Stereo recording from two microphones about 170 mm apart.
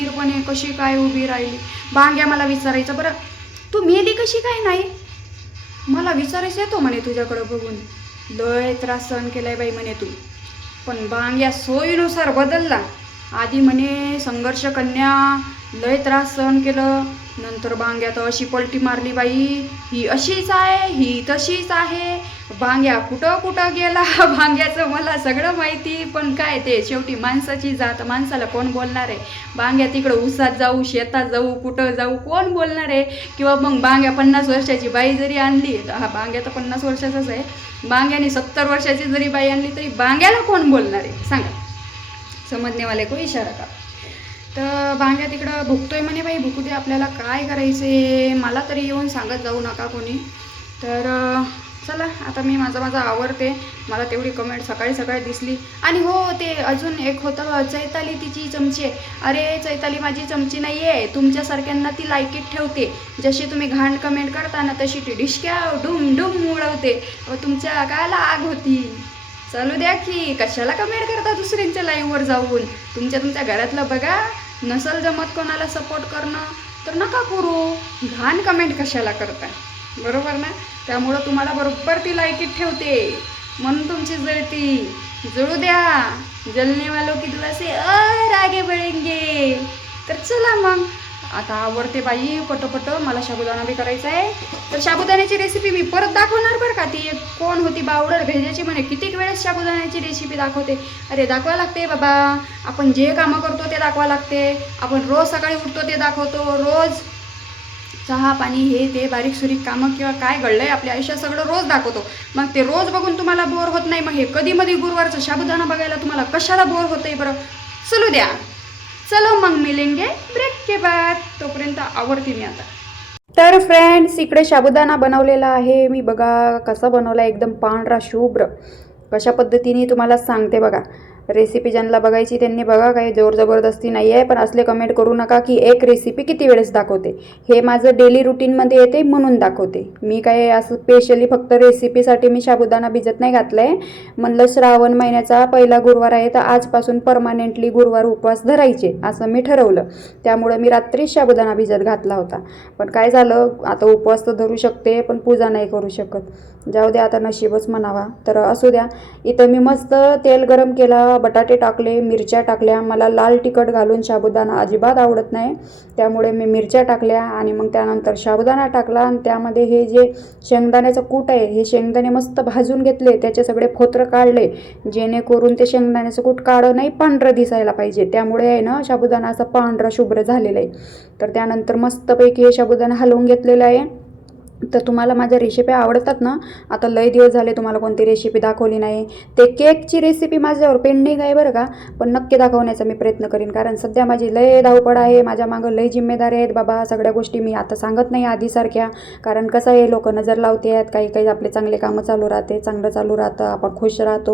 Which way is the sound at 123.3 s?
10° left (ahead or behind).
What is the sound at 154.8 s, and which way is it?
A woman's voice, 25° left (ahead or behind).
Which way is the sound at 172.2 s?
30° left (ahead or behind).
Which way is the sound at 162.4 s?
30° left (ahead or behind).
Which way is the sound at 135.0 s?
10° left (ahead or behind).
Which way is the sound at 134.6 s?
20° left (ahead or behind).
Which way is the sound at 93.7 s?
Centre (ahead or behind).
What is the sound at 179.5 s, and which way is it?
A woman's voice, 10° left (ahead or behind).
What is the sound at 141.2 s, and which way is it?
A woman's voice, centre (ahead or behind).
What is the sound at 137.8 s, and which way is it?
A woman's voice, 15° left (ahead or behind).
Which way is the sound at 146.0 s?
20° left (ahead or behind).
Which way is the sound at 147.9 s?
5° left (ahead or behind).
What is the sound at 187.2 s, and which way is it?
A woman's voice, 10° left (ahead or behind).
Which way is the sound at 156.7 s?
10° left (ahead or behind).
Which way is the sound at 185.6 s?
Centre (ahead or behind).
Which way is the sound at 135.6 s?
5° left (ahead or behind).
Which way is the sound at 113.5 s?
Centre (ahead or behind).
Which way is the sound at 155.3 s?
10° left (ahead or behind).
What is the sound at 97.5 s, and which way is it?
A woman's voice, 5° left (ahead or behind).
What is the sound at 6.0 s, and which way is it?
A woman's voice, centre (ahead or behind).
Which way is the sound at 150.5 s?
20° left (ahead or behind).